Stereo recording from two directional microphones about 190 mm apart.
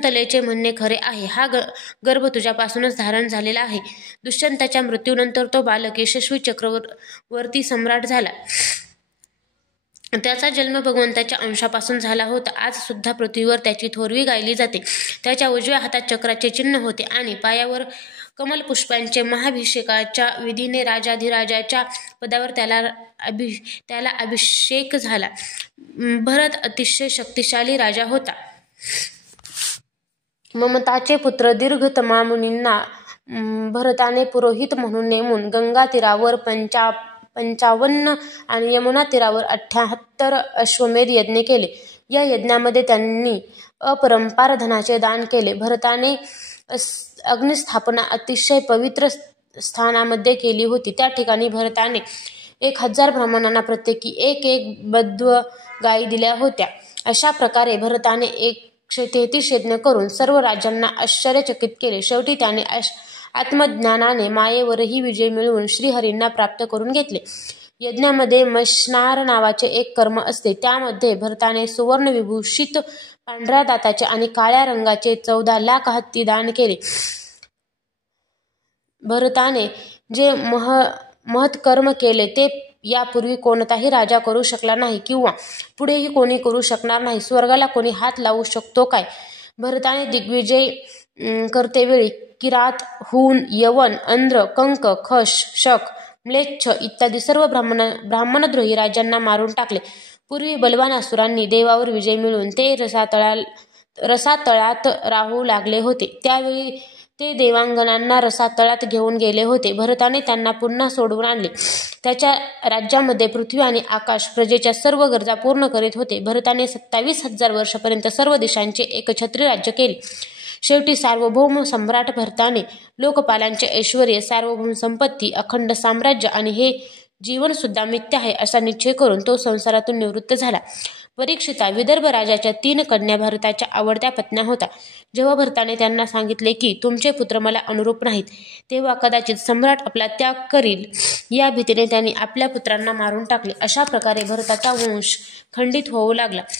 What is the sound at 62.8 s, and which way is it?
A woman's voice, 20° left (ahead or behind).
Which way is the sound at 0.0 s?
45° left (ahead or behind).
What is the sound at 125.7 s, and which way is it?
A woman's voice, 25° left (ahead or behind).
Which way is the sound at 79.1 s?
25° left (ahead or behind).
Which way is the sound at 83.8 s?
20° left (ahead or behind).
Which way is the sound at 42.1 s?
15° left (ahead or behind).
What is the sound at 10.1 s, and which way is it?
A woman's voice, 45° left (ahead or behind).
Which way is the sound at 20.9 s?
45° left (ahead or behind).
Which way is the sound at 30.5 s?
20° left (ahead or behind).